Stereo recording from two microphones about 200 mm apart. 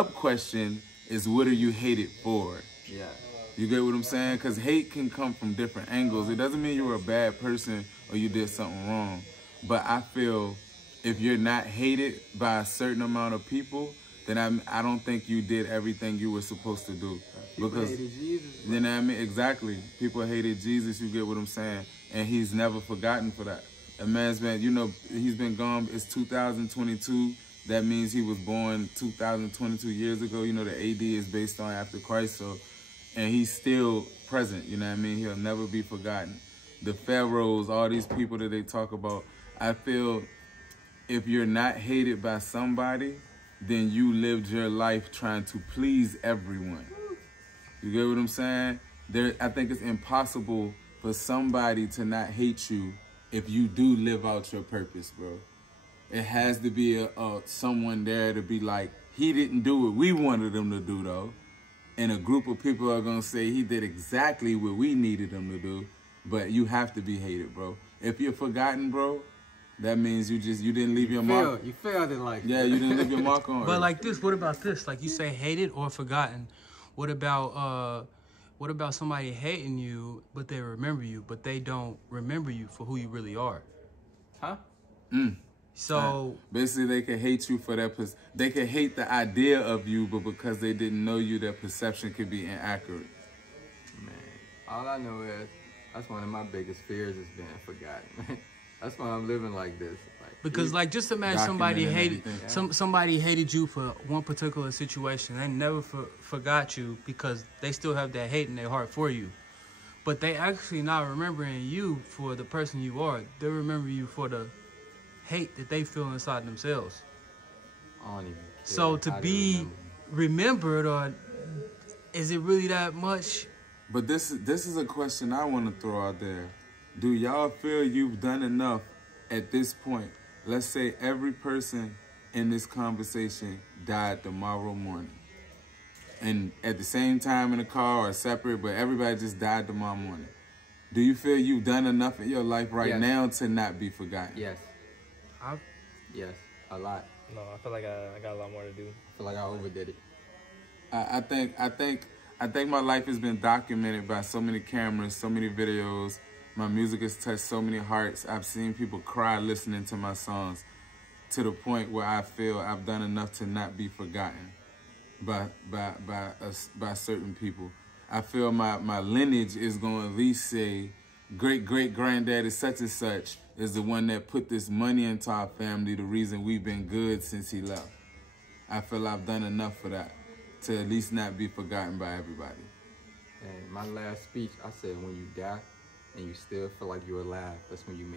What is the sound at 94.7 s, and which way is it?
A man's voice, 5° left (ahead or behind).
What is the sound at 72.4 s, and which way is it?
A man's voice, 20° right (ahead or behind).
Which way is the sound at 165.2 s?
5° right (ahead or behind).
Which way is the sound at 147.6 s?
Centre (ahead or behind).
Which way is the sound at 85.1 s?
15° right (ahead or behind).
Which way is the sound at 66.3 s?
10° right (ahead or behind).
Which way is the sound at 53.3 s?
35° right (ahead or behind).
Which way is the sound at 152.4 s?
5° right (ahead or behind).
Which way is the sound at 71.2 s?
Centre (ahead or behind).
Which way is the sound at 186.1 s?
Centre (ahead or behind).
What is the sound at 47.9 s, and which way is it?
Speech, 5° right (ahead or behind).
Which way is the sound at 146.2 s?
Centre (ahead or behind).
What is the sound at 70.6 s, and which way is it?
Speech, 15° right (ahead or behind).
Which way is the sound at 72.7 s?
Centre (ahead or behind).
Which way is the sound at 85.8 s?
10° right (ahead or behind).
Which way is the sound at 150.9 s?
25° right (ahead or behind).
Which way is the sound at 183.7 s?
5° left (ahead or behind).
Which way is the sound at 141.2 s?
15° right (ahead or behind).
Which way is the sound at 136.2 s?
10° right (ahead or behind).